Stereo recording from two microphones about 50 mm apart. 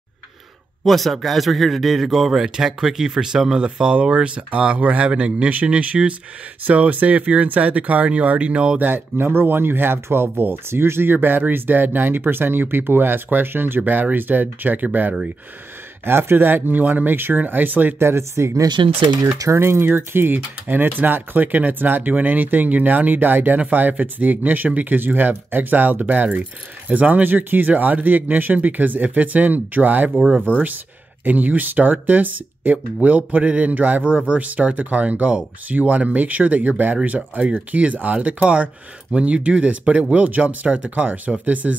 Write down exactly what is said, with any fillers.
What's up, guys? We're here today to go over a tech quickie for some of the followers uh, who are having ignition issues. So say if you're inside the car and you already know that, number one, you have twelve volts. Usually your battery's dead. ninety percent of you people who ask questions, your battery's dead. Check your battery. After that, and you want to make sure and isolate that it's the ignition. Say you're turning your key and it's not clicking, it's not doing anything. You now need to identify if it's the ignition because you have exiled the battery. As long as your keys are out of the ignition, because if it's in drive or reverse and you start this, it will put it in drive or reverse, start the car and go. So you want to make sure that your batteries are, or your key is out of the car when you do this, but it will jump start the car. So if this is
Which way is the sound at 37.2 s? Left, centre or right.
Right.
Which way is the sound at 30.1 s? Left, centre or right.
Centre.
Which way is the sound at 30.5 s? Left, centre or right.
Right.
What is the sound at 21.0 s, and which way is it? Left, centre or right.
Speech, right.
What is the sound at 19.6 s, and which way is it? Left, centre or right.
Speech, right.